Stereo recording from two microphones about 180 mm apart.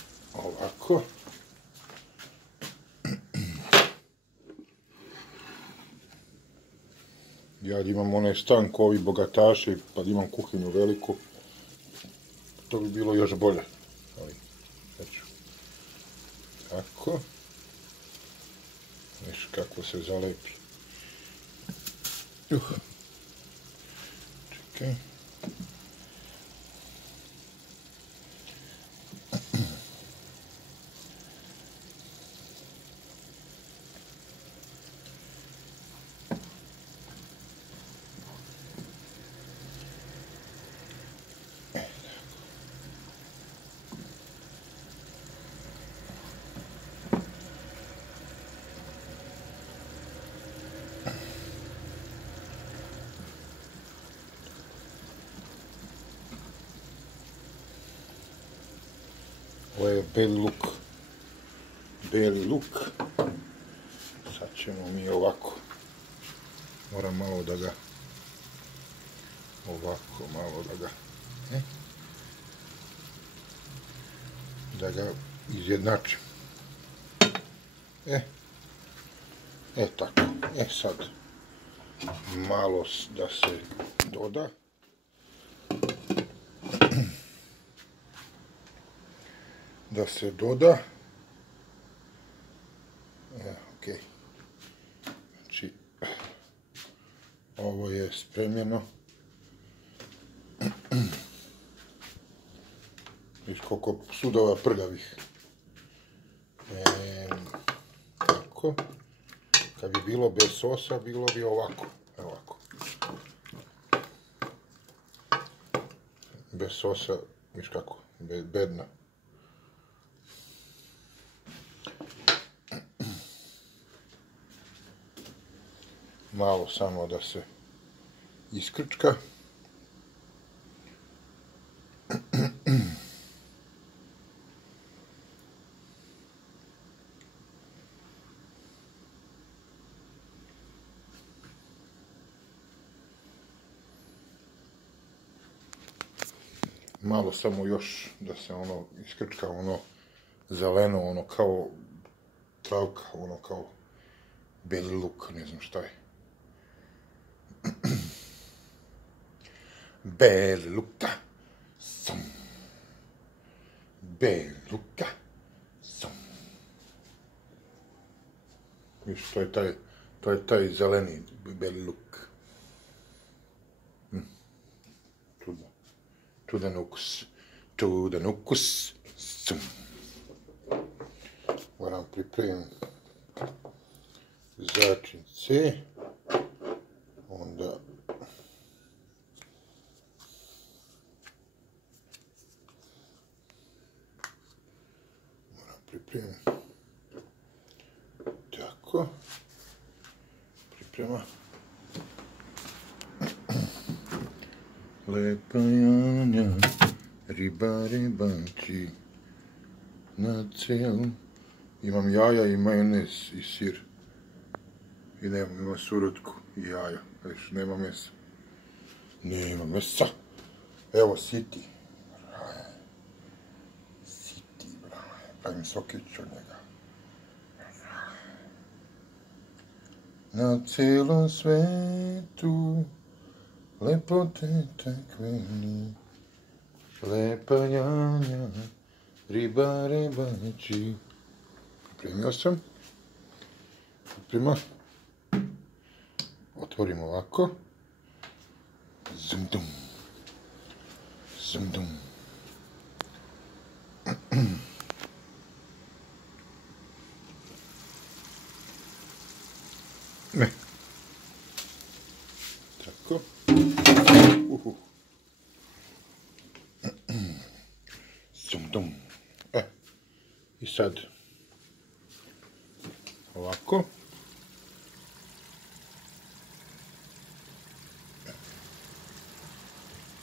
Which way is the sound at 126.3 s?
35° left (ahead or behind).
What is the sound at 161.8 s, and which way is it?
Vehicle, 10° left (ahead or behind).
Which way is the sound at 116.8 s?
30° left (ahead or behind).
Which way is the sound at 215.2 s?
15° left (ahead or behind).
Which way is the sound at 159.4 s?
5° right (ahead or behind).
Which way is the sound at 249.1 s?
25° left (ahead or behind).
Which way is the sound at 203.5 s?
25° left (ahead or behind).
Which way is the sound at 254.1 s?
15° left (ahead or behind).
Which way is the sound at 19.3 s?
30° left (ahead or behind).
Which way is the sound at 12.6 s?
25° left (ahead or behind).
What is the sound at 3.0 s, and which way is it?
Beatboxing, 50° left (ahead or behind).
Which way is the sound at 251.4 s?
25° left (ahead or behind).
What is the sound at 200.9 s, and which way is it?
Speech, 40° right (ahead or behind).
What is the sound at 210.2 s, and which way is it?
Speech, 25° left (ahead or behind).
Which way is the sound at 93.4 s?
20° left (ahead or behind).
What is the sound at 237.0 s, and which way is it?
Speech, 20° left (ahead or behind).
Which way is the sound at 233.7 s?
20° left (ahead or behind).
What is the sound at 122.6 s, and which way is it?
Music, 35° left (ahead or behind).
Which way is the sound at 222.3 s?
20° left (ahead or behind).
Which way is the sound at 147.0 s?
25° right (ahead or behind).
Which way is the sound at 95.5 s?
25° left (ahead or behind).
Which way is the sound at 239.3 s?
30° left (ahead or behind).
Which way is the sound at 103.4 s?
35° left (ahead or behind).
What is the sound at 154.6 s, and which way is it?
Speech, 5° right (ahead or behind).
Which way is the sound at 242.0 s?
25° left (ahead or behind).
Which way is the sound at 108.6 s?
35° left (ahead or behind).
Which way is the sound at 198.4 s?
35° right (ahead or behind).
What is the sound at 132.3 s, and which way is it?
Beatboxing, 20° left (ahead or behind).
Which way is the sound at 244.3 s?
30° left (ahead or behind).